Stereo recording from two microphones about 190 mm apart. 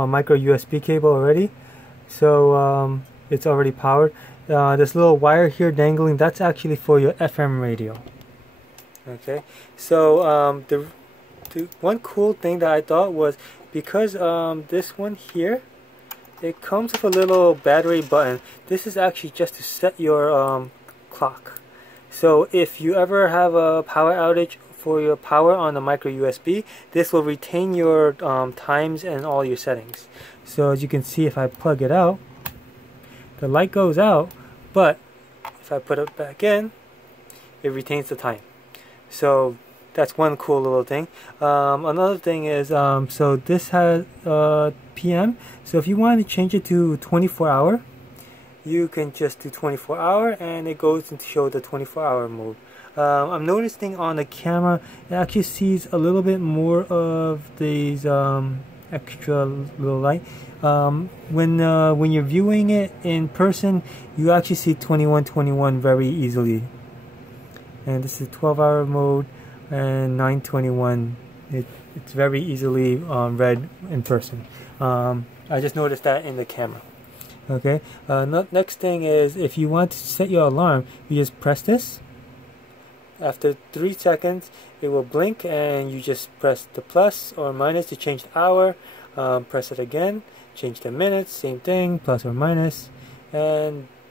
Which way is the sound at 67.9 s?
10° left (ahead or behind).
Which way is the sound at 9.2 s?
Centre (ahead or behind).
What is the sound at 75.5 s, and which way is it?
Speech, 20° left (ahead or behind).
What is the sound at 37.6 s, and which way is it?
Speech, 5° left (ahead or behind).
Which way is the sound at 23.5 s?
10° left (ahead or behind).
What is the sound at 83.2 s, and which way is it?
Speech, 25° left (ahead or behind).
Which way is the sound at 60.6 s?
25° left (ahead or behind).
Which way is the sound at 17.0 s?
5° left (ahead or behind).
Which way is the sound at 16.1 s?
10° left (ahead or behind).